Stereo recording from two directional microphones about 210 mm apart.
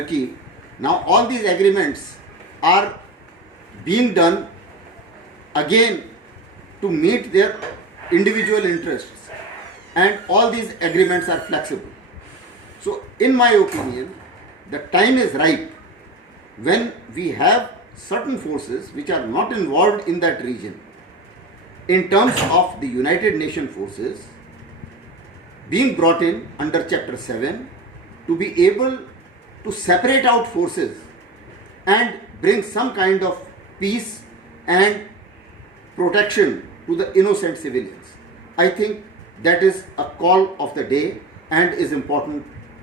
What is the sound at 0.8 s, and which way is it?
A man's voice, 20° left (ahead or behind).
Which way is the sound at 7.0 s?
20° left (ahead or behind).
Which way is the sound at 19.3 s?
20° left (ahead or behind).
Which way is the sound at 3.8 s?
20° left (ahead or behind).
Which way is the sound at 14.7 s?
20° left (ahead or behind).